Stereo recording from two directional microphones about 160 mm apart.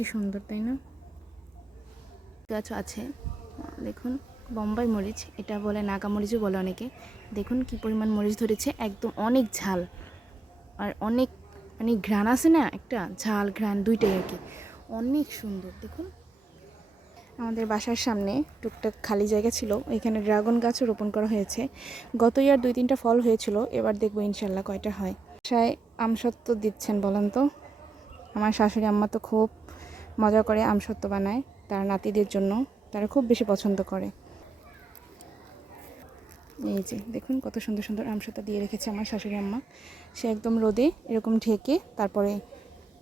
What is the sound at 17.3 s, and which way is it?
A woman's voice, 5° left (ahead or behind).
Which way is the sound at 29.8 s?
20° left (ahead or behind).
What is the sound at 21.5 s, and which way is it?
Speech, 5° right (ahead or behind).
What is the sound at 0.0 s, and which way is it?
Speech, 15° left (ahead or behind).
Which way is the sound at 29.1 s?
20° left (ahead or behind).